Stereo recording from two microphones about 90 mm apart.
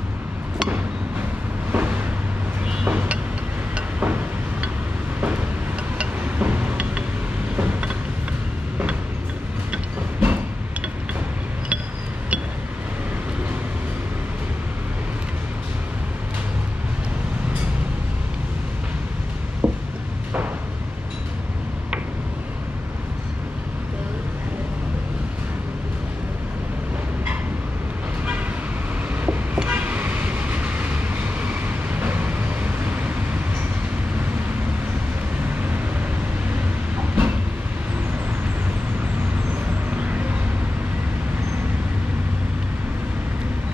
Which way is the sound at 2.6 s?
15° right (ahead or behind).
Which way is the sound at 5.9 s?
20° right (ahead or behind).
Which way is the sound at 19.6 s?
30° right (ahead or behind).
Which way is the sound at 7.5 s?
20° right (ahead or behind).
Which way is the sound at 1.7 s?
20° right (ahead or behind).